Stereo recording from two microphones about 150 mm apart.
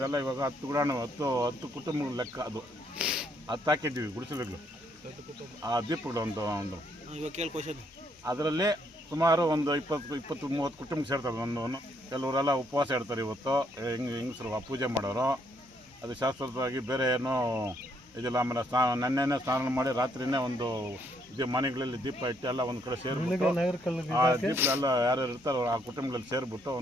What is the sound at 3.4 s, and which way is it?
Speech, 25° right (ahead or behind).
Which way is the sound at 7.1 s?
50° right (ahead or behind).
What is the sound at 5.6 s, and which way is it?
Speech, 25° right (ahead or behind).